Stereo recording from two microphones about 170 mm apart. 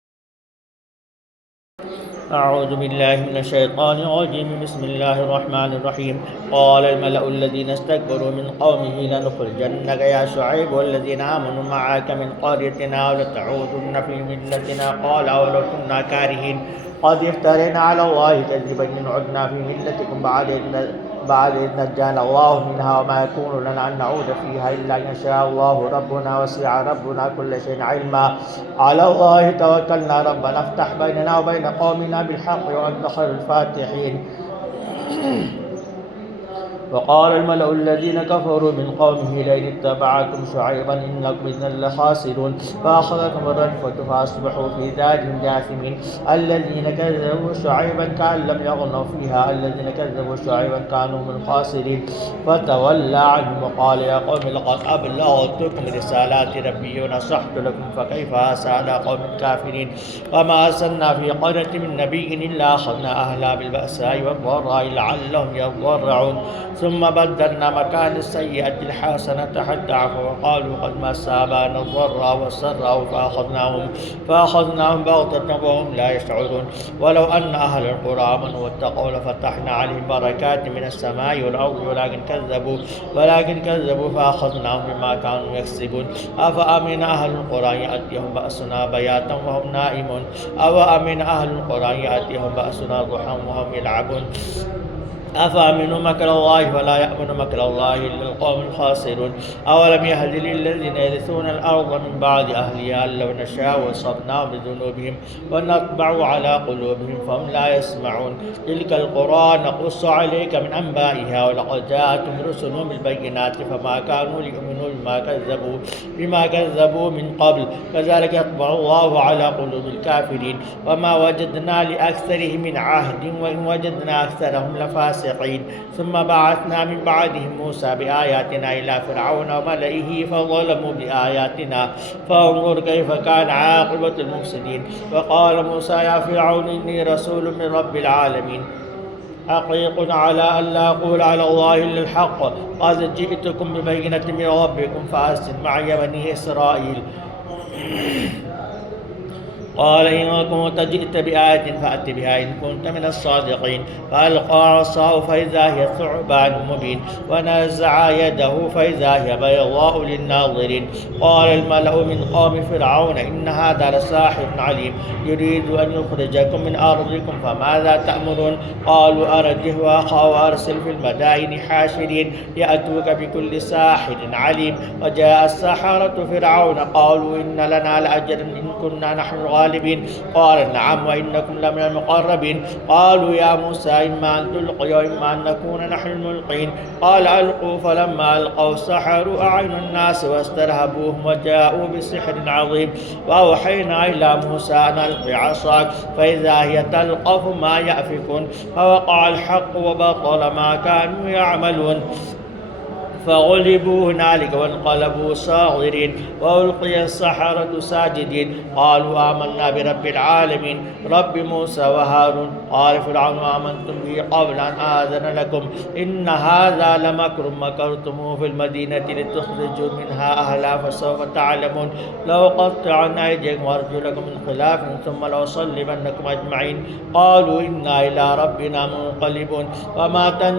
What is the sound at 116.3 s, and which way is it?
A man's voice, 45° left (ahead or behind).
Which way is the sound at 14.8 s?
45° left (ahead or behind).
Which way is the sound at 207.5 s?
40° left (ahead or behind).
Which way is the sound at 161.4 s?
45° left (ahead or behind).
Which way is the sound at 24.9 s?
20° left (ahead or behind).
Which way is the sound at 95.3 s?
45° left (ahead or behind).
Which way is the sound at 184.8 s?
40° left (ahead or behind).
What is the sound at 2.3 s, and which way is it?
A man's voice, 30° left (ahead or behind).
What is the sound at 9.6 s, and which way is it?
A man's voice, 45° left (ahead or behind).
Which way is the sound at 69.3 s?
35° left (ahead or behind).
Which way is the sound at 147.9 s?
45° left (ahead or behind).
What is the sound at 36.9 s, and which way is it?
A man's voice, 25° left (ahead or behind).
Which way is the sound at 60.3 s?
45° left (ahead or behind).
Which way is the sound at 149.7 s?
45° left (ahead or behind).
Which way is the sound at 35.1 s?
30° left (ahead or behind).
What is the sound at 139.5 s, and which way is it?
A man's voice, 40° left (ahead or behind).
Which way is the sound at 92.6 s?
40° left (ahead or behind).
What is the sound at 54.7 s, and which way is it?
A man's voice, 50° left (ahead or behind).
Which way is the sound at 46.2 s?
25° left (ahead or behind).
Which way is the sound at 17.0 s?
25° left (ahead or behind).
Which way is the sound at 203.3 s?
40° left (ahead or behind).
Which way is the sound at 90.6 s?
45° left (ahead or behind).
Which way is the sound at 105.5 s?
35° left (ahead or behind).